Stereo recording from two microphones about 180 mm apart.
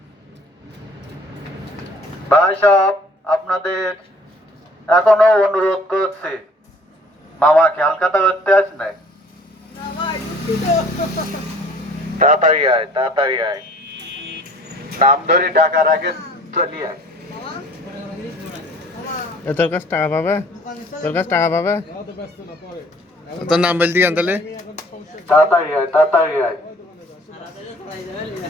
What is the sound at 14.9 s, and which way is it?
A man's voice, 50° right (ahead or behind).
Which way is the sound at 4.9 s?
5° left (ahead or behind).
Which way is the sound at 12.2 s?
45° right (ahead or behind).